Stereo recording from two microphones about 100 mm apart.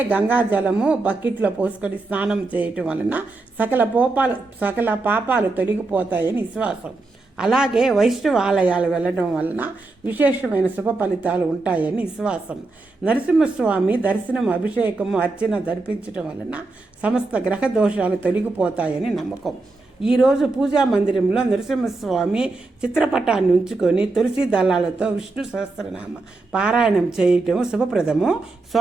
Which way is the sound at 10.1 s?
15° right (ahead or behind).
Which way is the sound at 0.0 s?
15° right (ahead or behind).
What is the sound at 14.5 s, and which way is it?
Speech, 15° right (ahead or behind).